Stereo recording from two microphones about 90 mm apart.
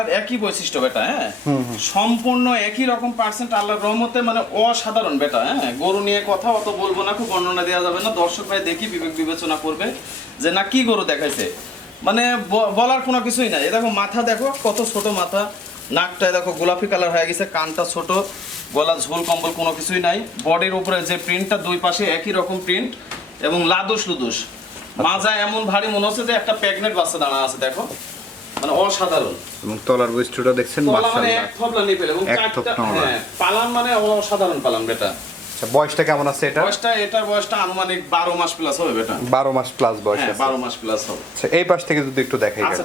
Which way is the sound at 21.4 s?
15° left (ahead or behind).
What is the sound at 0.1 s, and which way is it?
A man's voice, 20° left (ahead or behind).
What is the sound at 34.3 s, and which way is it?
A man's voice, 25° left (ahead or behind).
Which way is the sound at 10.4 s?
25° left (ahead or behind).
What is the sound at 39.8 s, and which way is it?
Speech, 25° right (ahead or behind).